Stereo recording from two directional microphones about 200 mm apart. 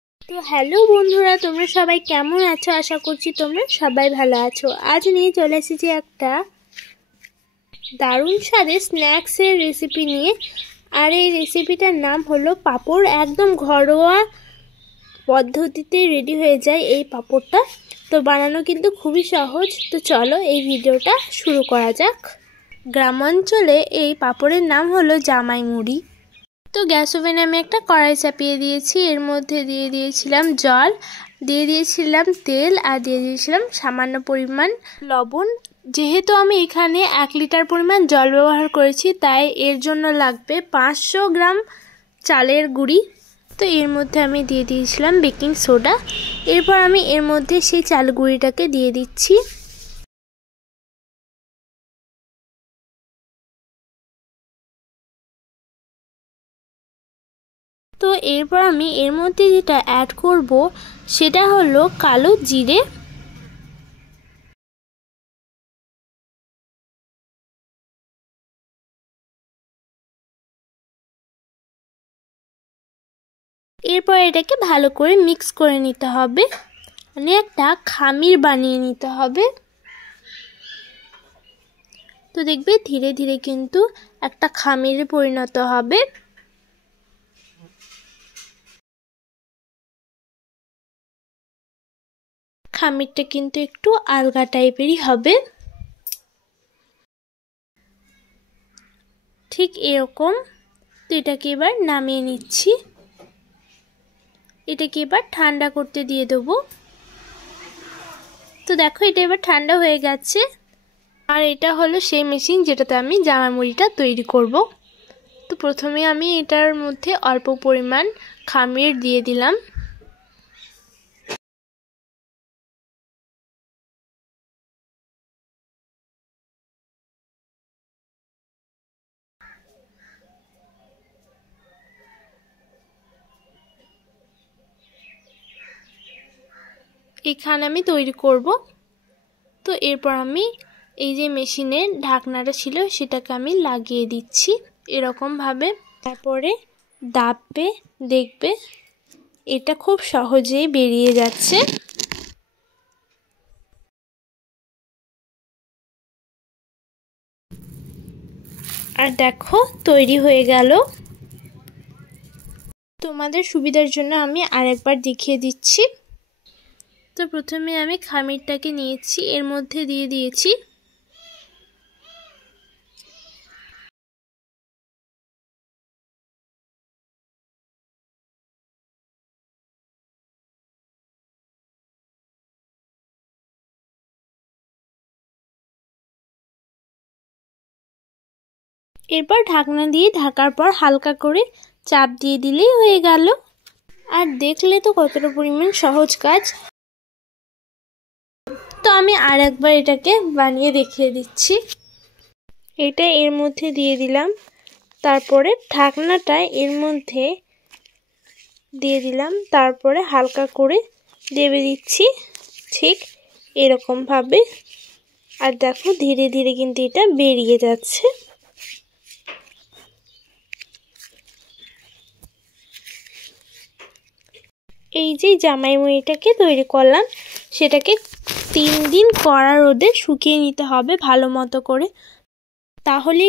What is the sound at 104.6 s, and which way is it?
Speech, 20° left (ahead or behind).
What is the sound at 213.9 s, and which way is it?
Speech, 10° right (ahead or behind).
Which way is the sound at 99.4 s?
20° left (ahead or behind).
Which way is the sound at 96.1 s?
40° left (ahead or behind).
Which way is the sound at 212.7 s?
10° right (ahead or behind).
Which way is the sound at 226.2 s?
5° right (ahead or behind).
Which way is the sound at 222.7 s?
50° right (ahead or behind).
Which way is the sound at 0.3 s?
20° left (ahead or behind).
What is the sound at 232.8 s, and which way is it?
Speech, 30° left (ahead or behind).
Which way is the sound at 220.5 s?
45° right (ahead or behind).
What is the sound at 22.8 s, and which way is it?
Speech, 30° left (ahead or behind).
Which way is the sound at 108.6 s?
20° left (ahead or behind).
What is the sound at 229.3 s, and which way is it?
Speech, 10° left (ahead or behind).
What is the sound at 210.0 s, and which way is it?
Speech, 10° right (ahead or behind).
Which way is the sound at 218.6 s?
40° right (ahead or behind).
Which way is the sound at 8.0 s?
20° left (ahead or behind).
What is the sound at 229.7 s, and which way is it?
Speech, 25° left (ahead or behind).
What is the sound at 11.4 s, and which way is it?
Speech, 15° left (ahead or behind).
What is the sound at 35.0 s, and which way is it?
A woman's voice, 25° left (ahead or behind).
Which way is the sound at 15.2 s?
15° left (ahead or behind).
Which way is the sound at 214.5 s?
45° right (ahead or behind).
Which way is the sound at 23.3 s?
20° left (ahead or behind).